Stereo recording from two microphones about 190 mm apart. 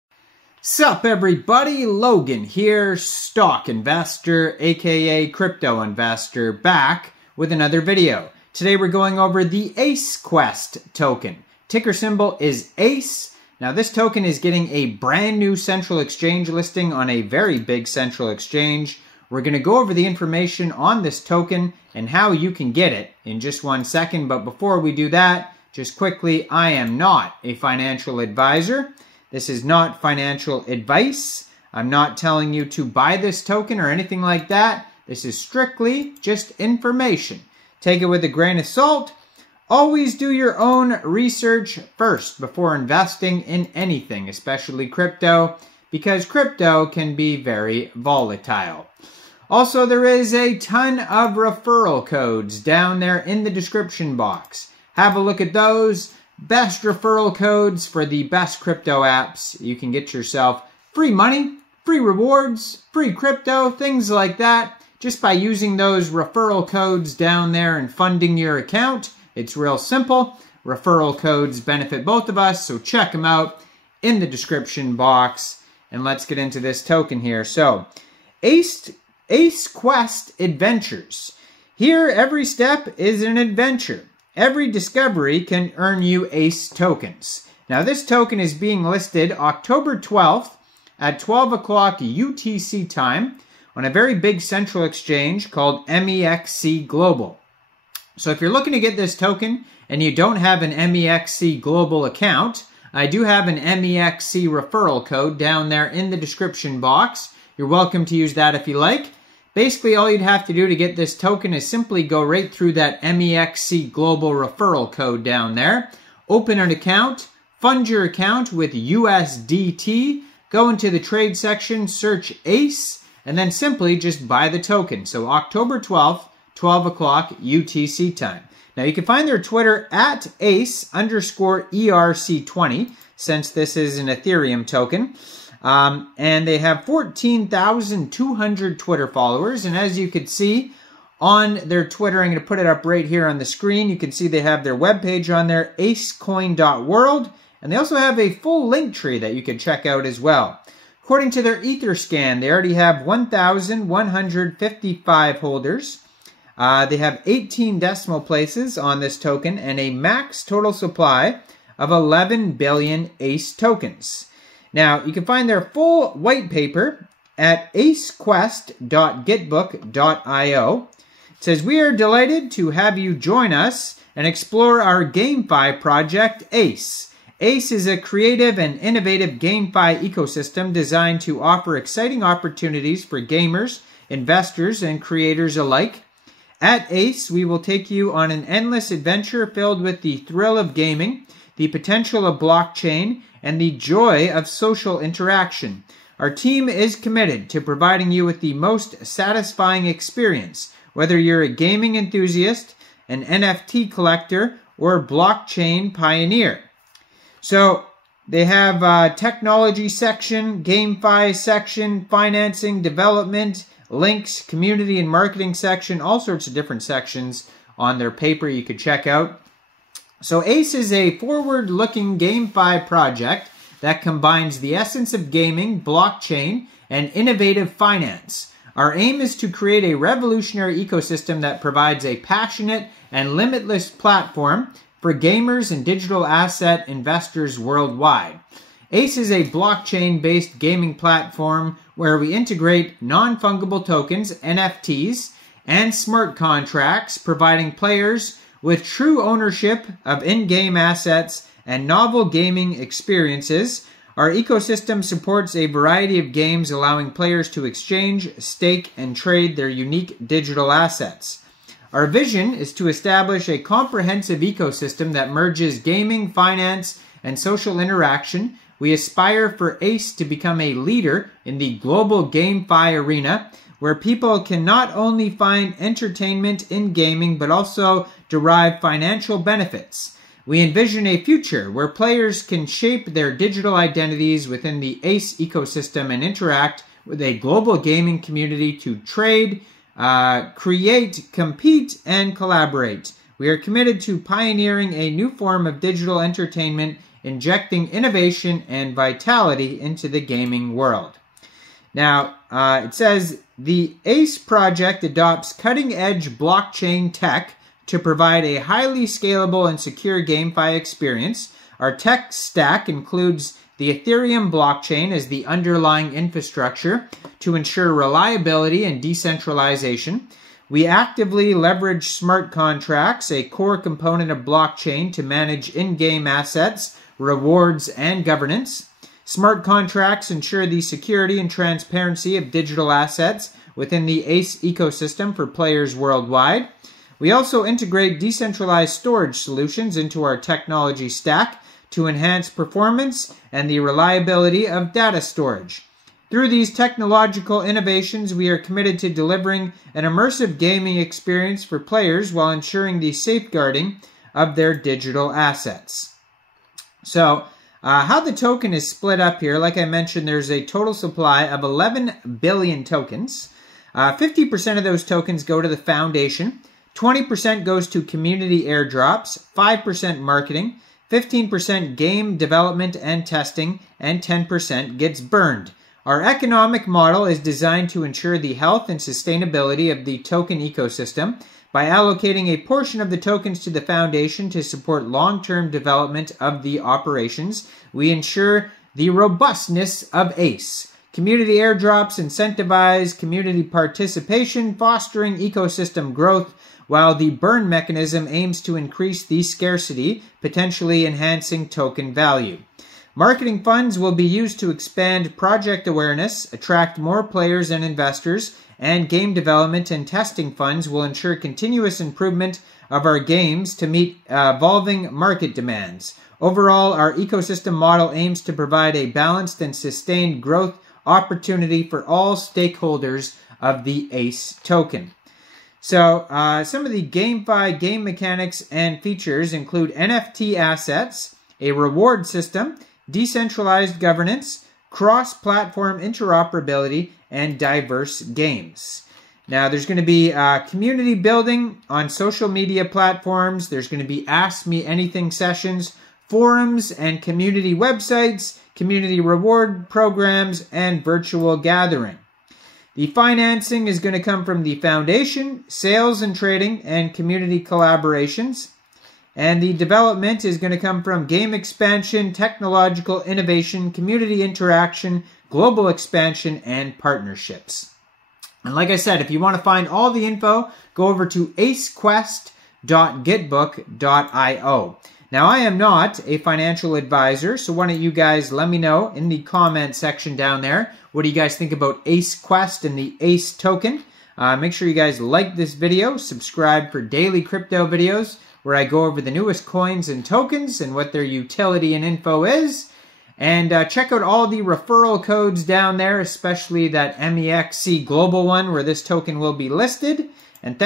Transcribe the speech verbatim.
Sup everybody, Logan here, stock investor, aka crypto investor, back with another video. Today we're going over the AceQuest token. Ticker symbol is ACE. Now this token is getting a brand new central exchange listing on a very big central exchange. We're going to go over the information on this token and how you can get it in just one second. But before we do that, just quickly, I am not a financial advisor. This is not financial advice. I'm not telling you to buy this token or anything like that. This is strictly just information. Take it with a grain of salt. Always do your own research first before investing in anything, especially crypto, because crypto can be very volatile. Also, there is a ton of referral codes down there in the description box. Have a look at those. Best referral codes for the best crypto apps. You can get yourself free money, free rewards, free crypto, things like that. Just by using those referral codes down there and funding your account. It's real simple. Referral codes benefit both of us, so check them out in the description box. And let's get into this token here. So, Ace, AceQuest Adventures. Here, every step is an adventure. Every discovery can earn you ACE tokens. Now this token is being listed October twelfth at twelve o'clock U T C time on a very big central exchange called M E X C Global. So if you're looking to get this token and you don't have an M E X C Global account, I do have an M E X C referral code down there in the description box. You're welcome to use that if you like. Basically, all you'd have to do to get this token is simply go right through that M E X C Global referral code down there. Open an account, fund your account with U S D T, go into the trade section, search ACE, and then simply just buy the token. So October twelfth, twelve o'clock U T C time. Now you can find their Twitter at ACE underscore E R C twenty, since this is an Ethereum token. Um, and they have fourteen thousand two hundred Twitter followers. And as you can see on their Twitter, I'm going to put it up right here on the screen. You can see they have their webpage on there, ace coin dot world. And they also have a full link tree that you can check out as well. According to their Etherscan, they already have one thousand one hundred fifty-five holders. Uh, they have eighteen decimal places on this token and a max total supply of eleven billion ACE tokens. Now, you can find their full white paper at ace quest dot gitbook dot i o. It says, we are delighted to have you join us and explore our GameFi project, ACE. ACE is a creative and innovative GameFi ecosystem designed to offer exciting opportunities for gamers, investors, and creators alike. At ACE, we will take you on an endless adventure filled with the thrill of gaming, the potential of blockchain, and the joy of social interaction. Our team is committed to providing you with the most satisfying experience, whether you're a gaming enthusiast, an N F T collector, or a blockchain pioneer. So they have a technology section, GameFi section, financing, development, links, community and marketing section, all sorts of different sections on their paper you could check out. So ACE is a forward-looking GameFi project that combines the essence of gaming, blockchain, and innovative finance. Our aim is to create a revolutionary ecosystem that provides a passionate and limitless platform for gamers and digital asset investors worldwide. ACE is a blockchain-based gaming platform where we integrate non-fungible tokens, N F Ts, and smart contracts, providing players with true ownership of in-game assets and novel gaming experiences. Our ecosystem supports a variety of games, allowing players to exchange, stake, and trade their unique digital assets. Our vision is to establish a comprehensive ecosystem that merges gaming, finance, and social interaction. We aspire for ACE to become a leader in the global GameFi arena, where people can not only find entertainment in gaming, but also derive financial benefits. We envision a future where players can shape their digital identities within the ACE ecosystem and interact with a global gaming community to trade, uh, create, compete, and collaborate. We are committed to pioneering a new form of digital entertainment, injecting innovation and vitality into the gaming world. Now, uh, it says, the ACE project adopts cutting-edge blockchain tech to provide a highly scalable and secure GameFi experience. Our tech stack includes the Ethereum blockchain as the underlying infrastructure to ensure reliability and decentralization. We actively leverage smart contracts, a core component of blockchain, to manage in-game assets, rewards, and governance. Smart contracts ensure the security and transparency of digital assets within the ACE ecosystem for players worldwide. We also integrate decentralized storage solutions into our technology stack to enhance performance and the reliability of data storage. Through these technological innovations, we are committed to delivering an immersive gaming experience for players while ensuring the safeguarding of their digital assets. So, uh, how the token is split up here, like I mentioned, there's a total supply of eleven billion tokens. Uh, fifty percent of those tokens go to the foundation, twenty percent goes to community airdrops, five percent marketing, fifteen percent game development and testing, and ten percent gets burned. Our economic model is designed to ensure the health and sustainability of the token ecosystem by allocating a portion of the tokens to the foundation to support long-term development of the operations. We ensure the robustness of ACE. Community airdrops incentivize community participation, fostering ecosystem growth, while the burn mechanism aims to increase the scarcity, potentially enhancing token value. Marketing funds will be used to expand project awareness, attract more players and investors, and game development and testing funds will ensure continuous improvement of our games to meet uh, evolving market demands. Overall, our ecosystem model aims to provide a balanced and sustained growth opportunity for all stakeholders of the ACE token. So, uh, some of the GameFi game mechanics and features include N F T assets, a reward system, decentralized governance, cross-platform interoperability, and diverse games. Now, there's going to be uh, community building on social media platforms. There's going to be Ask Me Anything sessions, forums and community websites, community reward programs, and virtual gathering. The financing is going to come from the foundation, sales and trading, and community collaborations. And the development is going to come from game expansion, technological innovation, community interaction, global expansion, and partnerships. And like I said, if you want to find all the info, go over to ace quest dot gitbook dot i o. Now, I am not a financial advisor, so why don't you guys let me know in the comment section down there. What do you guys think about AceQuest and the ACE token? Uh, make sure you guys like this video, subscribe for daily crypto videos where I go over the newest coins and tokens and what their utility and info is. And uh, check out all the referral codes down there, especially that M E X C Global one where this token will be listed. And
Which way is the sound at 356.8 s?
20° left (ahead or behind).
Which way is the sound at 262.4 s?
20° left (ahead or behind).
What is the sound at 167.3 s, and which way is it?
Speech, 20° left (ahead or behind).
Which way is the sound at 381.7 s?
20° left (ahead or behind).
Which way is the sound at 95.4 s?
20° left (ahead or behind).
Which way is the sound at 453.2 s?
20° left (ahead or behind).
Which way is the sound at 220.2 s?
20° left (ahead or behind).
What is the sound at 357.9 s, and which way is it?
Speech, 20° left (ahead or behind).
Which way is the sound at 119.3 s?
20° left (ahead or behind).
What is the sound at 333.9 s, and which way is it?
Speech, 20° left (ahead or behind).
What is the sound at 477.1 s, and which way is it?
Speech, 20° left (ahead or behind).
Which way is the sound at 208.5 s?
20° left (ahead or behind).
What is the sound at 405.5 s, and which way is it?
Speech, 20° left (ahead or behind).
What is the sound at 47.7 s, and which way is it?
Speech, 20° left (ahead or behind).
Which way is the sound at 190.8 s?
20° left (ahead or behind).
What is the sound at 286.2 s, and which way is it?
Speech, 20° left (ahead or behind).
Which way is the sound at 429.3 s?
20° left (ahead or behind).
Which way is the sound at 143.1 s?
20° left (ahead or behind).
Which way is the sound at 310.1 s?
20° left (ahead or behind).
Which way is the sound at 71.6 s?
20° left (ahead or behind).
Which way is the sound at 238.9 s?
20° left (ahead or behind).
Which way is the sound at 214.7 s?
20° left (ahead or behind).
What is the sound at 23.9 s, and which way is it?
Speech, 20° left (ahead or behind).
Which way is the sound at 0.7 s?
20° left (ahead or behind).